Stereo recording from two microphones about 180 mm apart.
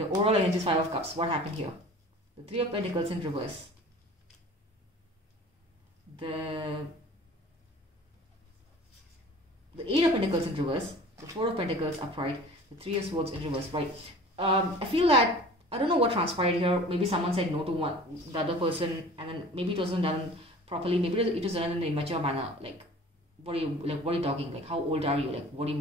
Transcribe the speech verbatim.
The overall energy is Five of Cups. What happened here? The Three of Pentacles in reverse. The, the Eight of Pentacles in reverse. The Four of Pentacles upright. The Three of Swords in reverse. Right. Um, I feel that, I don't know what transpired here. Maybe someone said no to one, the other person, and then maybe it wasn't done properly. Maybe it was done in an immature manner. Like, what are you, like, what are you talking? Like, how old are you? Like, what do you mean?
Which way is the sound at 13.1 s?
30° right (ahead or behind).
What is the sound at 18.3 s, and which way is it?
A man's voice, 30° right (ahead or behind).